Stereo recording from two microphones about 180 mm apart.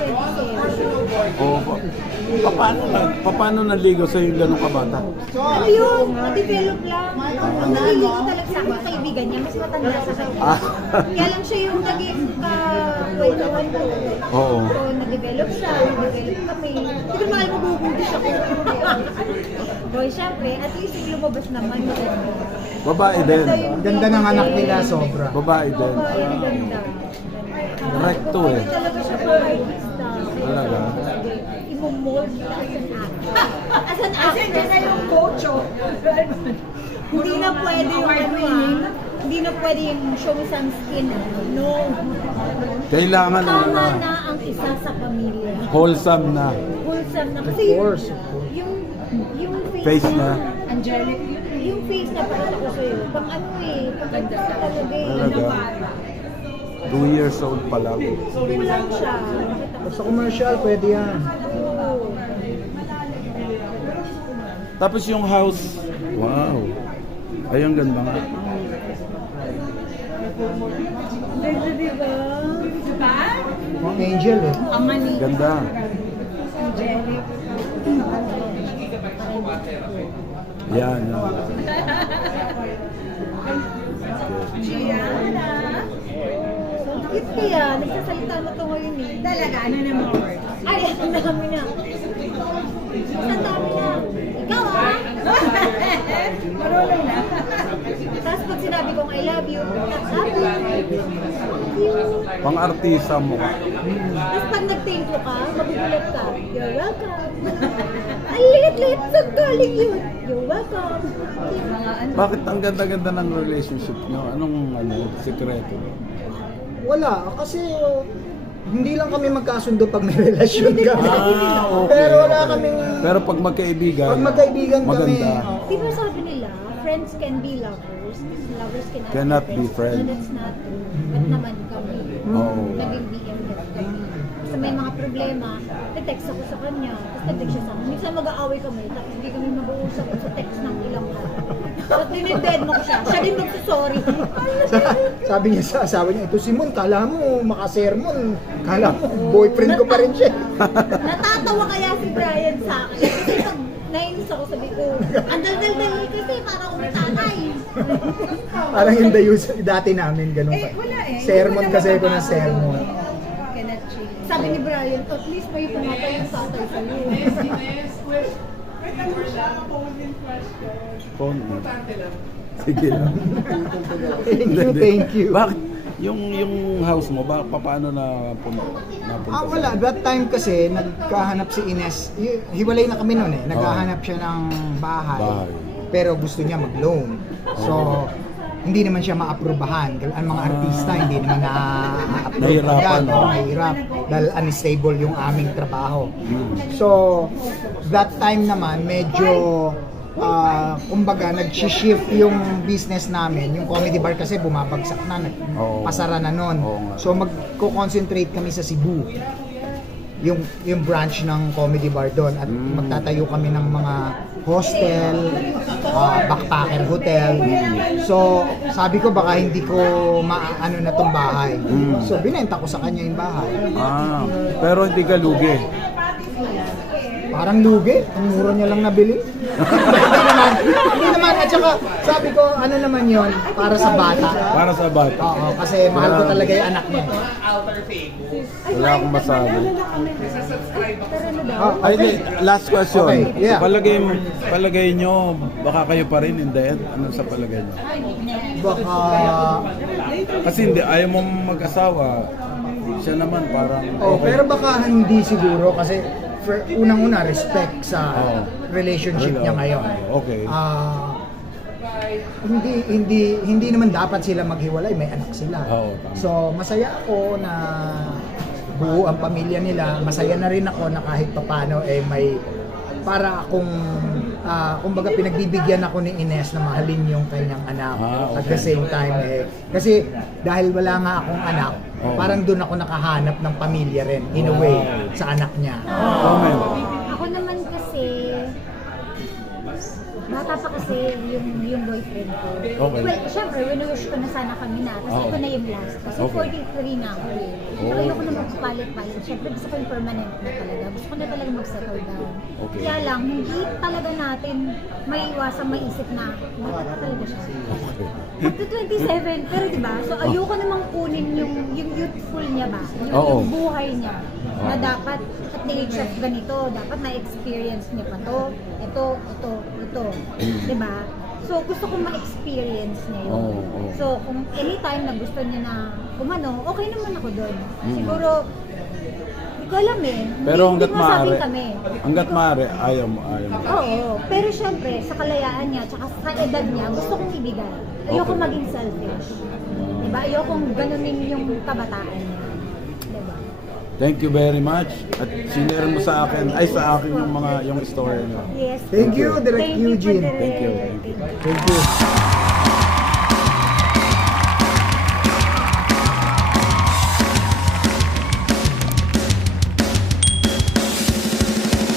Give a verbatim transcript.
Oo. Paano na? Paano naligaw sa yung ganong kabata? Ano yun? Ma-develop lang. Naligaw talaga sa akin kaibigan niya. Mas matanda sa kanya. Kaya lang siya yung naging kwentuhan ko. Oo. So, na-develop siya. Na-develop kami. Hindi ko mahal mabubudis ako. Boy, syempre, at least lumabas naman. Babae din. Ganda ng anak nila, sobra. Babae din. Babae, ganda. Recto eh. Talaga siya po artista. Talaga? Imo-mold na as an actor. As an actor. Kasi na yung coach, oh. Hindi na pwede yung ano ah. Hindi na pwede yung show some skin. No. Kailangan na. Tama na ang isa sa pamilya. Wholesome na. Wholesome na. Kasi of course. Yung, yung face, face na. Angelic. Yung face na pakita ko sa'yo. Pang ano eh. Pagkanda sa talaga eh. Talaga. Two years old pa lang. Kulang siya. Sa commercial, pwede yan. Tapos yung house. Wow. Ay, ang ganda nga. Ganda, diba? Diba? Ang angel eh. Ganda. Angelic. Yan. Gianna. Cute kaya, nagsasalita mo ito ngayon eh. Talaga, ano naman word? Ay, ang dami na. Ang dami na. Ikaw ah! Marunong na. Tapos pag sinabi kong I love you, sabi, thank you. Pang-artista mo. Tapos pag nag-thank you ka, magugulat ka. You're welcome. Ang liit-liit, saan galing yun? You're welcome. Bakit ang ganda-ganda ng relationship nyo? Anong ano, sekreto? Wala, kasi uh, hindi lang kami magkasundo pag may relasyon kami. Ah, okay, pero wala okay. kaming... Pero pag magkaibigan, pag magkaibigan maganda. Kami... Di ba sabi nila, friends can be lovers, lovers cannot, cannot be friends. No, that's not true. Ba't naman kami? Oh. Naging B M F kami. Kasi may mga problema, nag-text ako sa kanya, tapos nag-text siya sa akin. Minsan mag-aaway kami, tapos hindi kami mag-uusap sa text ng ilang araw. Tapos dinided mo ko siya, siya din magsasorry. Sabi niya sa asawa niya, ito si Mon, kala mo makasermon, kala mo boyfriend ko pa rin siya. Natatawa kaya si Brian sa akin, kasi pag nainis ako sabi ko, ang dal-dal-dal kasi parang umitanay. Parang yung dayus dati namin, ganun pa. Eh, wala eh. Sermon kasi ko na sermon. Sabi ni Brian, at least may pumatay yung tatay sa'yo. Phone mo. Sige lang. Thank you, thank you. Bakit? Yung yung house mo, ba, paano na napunta? Ah, wala. That time kasi, nagkahanap si Ines. Hiwalay na kami noon eh. Naghahanap siya ng bahay. bahay. Pero gusto niya mag-loan. So, hindi naman siya maaprubahan. Ang mga artista hindi naman na-approve. Nahihirapan. No? Nahihirap. Dahil unstable yung aming trabaho. So, that time naman, medyo, uh, kumbaga, nag-shift yung business namin. Yung comedy bar kasi bumabagsak na, pasara na nun. So, mag-concentrate kami sa Cebu. Yung, yung branch ng comedy bar doon. At magtatayo kami ng mga hostel, uh, backpacker hotel. So, sabi ko baka hindi ko maano na tong bahay. Mm. So, binenta ko sa kanya yung bahay. Ah, pero hindi ka lugi. Parang lugi, ang mura niya lang nabili. Hindi naman, hindi naman, at saka sabi ko, ano naman yon para sa bata. Para sa bata. Oo, kasi mahal ko talaga yung anak niya. Wala akong masabi. Oh, okay. Last question. Okay, yeah. Palagay, palagay nyo, baka kayo pa rin in the end? Ano sa palagay nyo? Baka... Kasi hindi, ayaw mong mag-asawa. Siya naman parang... Oh, okay. Pero baka hindi siguro kasi unang-una respect sa oh. relationship niya ngayon. Okay. Uh, hindi hindi hindi naman dapat sila maghiwalay, may anak sila. Oh, so masaya ako na buo ang pamilya nila. Masaya na rin ako na kahit papaano eh may para akong uh, kumbaga pinagbibigyan ako ni Ines na mahalin yung kanyang anak. Ah, okay. At the same time eh kasi dahil wala nga akong anak, oh. parang doon ako nakahanap ng pamilya rin in a way oh. sa anak niya. Oh. Ako naman kasi bata pa kasi yung yung boyfriend ko. Okay. Well, syempre, winuwish ko na sana kami na. Kasi oh. ito na yung last. Kasi okay. forty-three na ako eh. Oh. So, ayoko na magpalit-palit. Syempre, gusto ko yung permanent na talaga. Gusto ko na talaga mag-settle down. Okay. Kaya lang, hindi talaga natin may iwasang maisip na bata pa talaga siya. Okay. Up to twenty-seven. Pero diba, so ayoko namang kunin yung, yung youthful niya ba? Yung, oh, yung buhay niya. Oh. Na dapat, at the age of ganito, dapat na-experience niya pa to. Ito, ito, ito. Diba? So, gusto kong ma-experience niya yun. Oh, oh. So, kung anytime na gusto niya na kumano, okay naman ako doon. Mm. Siguro, hindi ko alam eh. Pero hanggat maaari, kami. hanggat maaari, ayaw mo, ayaw mo. Oo, pero syempre, sa kalayaan niya, tsaka sa edad niya, gusto kong ibigay. Ayoko okay. maging selfish. Oh. Diba? Ayokong ganunin yung kabataan niya. Diba? Thank you very much. At sinare mo sa akin, ay sa akin yung mga yung story niyo. Yes. Thank you, Direct Eugene. Thank you. Thank you. Thank you.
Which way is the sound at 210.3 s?
Centre (ahead or behind).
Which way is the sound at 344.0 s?
30° left (ahead or behind).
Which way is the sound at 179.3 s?
Centre (ahead or behind).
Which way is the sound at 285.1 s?
5° right (ahead or behind).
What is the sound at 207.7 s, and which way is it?
Speech, centre (ahead or behind).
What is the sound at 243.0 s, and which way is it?
Speech, 5° right (ahead or behind).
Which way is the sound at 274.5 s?
10° right (ahead or behind).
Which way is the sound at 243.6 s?
35° left (ahead or behind).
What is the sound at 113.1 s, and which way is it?
Speech, 20° left (ahead or behind).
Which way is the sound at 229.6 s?
Centre (ahead or behind).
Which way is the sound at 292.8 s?
40° left (ahead or behind).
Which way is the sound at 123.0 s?
20° left (ahead or behind).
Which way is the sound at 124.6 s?
5° right (ahead or behind).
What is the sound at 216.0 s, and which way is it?
Speech, centre (ahead or behind).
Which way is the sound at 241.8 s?
25° left (ahead or behind).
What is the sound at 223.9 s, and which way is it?
Speech, 15° left (ahead or behind).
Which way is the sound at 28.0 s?
20° left (ahead or behind).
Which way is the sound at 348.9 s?
10° right (ahead or behind).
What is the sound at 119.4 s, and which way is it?
Speech, 5° right (ahead or behind).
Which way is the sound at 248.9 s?
5° right (ahead or behind).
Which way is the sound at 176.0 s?
35° left (ahead or behind).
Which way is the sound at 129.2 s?
20° left (ahead or behind).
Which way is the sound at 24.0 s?
5° right (ahead or behind).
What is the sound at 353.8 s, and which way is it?
Music, centre (ahead or behind).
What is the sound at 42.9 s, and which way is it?
A man's voice, 20° left (ahead or behind).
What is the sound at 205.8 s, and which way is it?
Speech, 5° left (ahead or behind).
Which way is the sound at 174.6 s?
5° left (ahead or behind).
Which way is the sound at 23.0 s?
20° left (ahead or behind).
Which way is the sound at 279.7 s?
10° right (ahead or behind).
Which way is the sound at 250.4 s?
50° left (ahead or behind).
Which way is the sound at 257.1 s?
10° right (ahead or behind).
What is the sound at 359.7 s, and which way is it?
Drum, centre (ahead or behind).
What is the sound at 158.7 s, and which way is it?
Speech, 5° right (ahead or behind).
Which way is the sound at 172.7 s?
15° left (ahead or behind).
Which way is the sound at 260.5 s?
10° right (ahead or behind).